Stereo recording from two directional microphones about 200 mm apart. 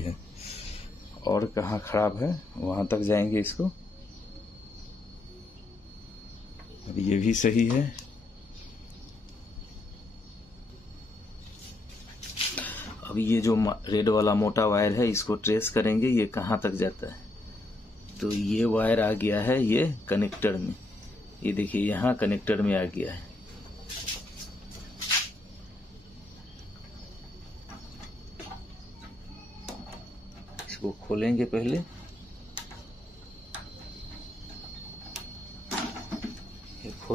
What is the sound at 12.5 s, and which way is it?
Speech, 10° left (ahead or behind).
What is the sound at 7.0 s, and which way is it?
Speech, 35° left (ahead or behind).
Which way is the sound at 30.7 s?
5° left (ahead or behind).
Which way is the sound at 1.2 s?
15° left (ahead or behind).